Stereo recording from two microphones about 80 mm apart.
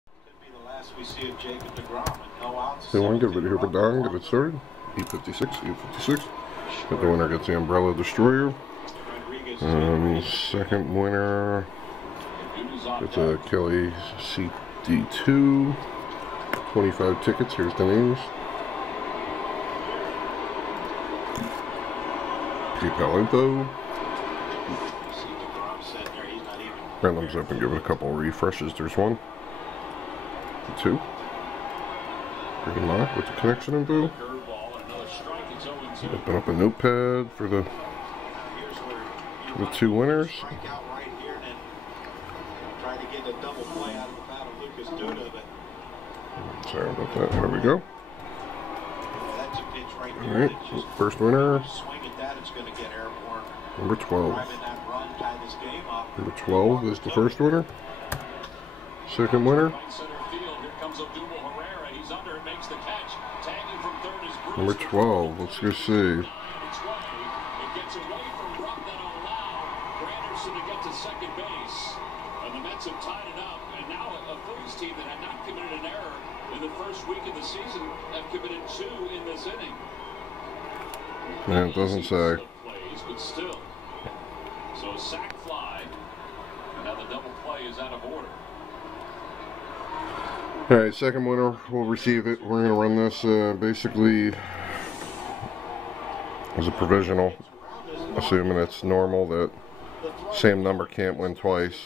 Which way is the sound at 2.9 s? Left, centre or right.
Centre.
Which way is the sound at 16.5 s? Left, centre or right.
Centre.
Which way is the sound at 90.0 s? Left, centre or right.
Centre.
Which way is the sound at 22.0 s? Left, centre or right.
Centre.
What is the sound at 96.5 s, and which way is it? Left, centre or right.
Speech, centre.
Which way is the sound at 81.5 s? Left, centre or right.
Centre.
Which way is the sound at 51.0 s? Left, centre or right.
Centre.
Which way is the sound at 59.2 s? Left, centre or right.
Centre.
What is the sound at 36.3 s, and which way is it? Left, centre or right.
Speech, centre.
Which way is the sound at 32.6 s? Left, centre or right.
Centre.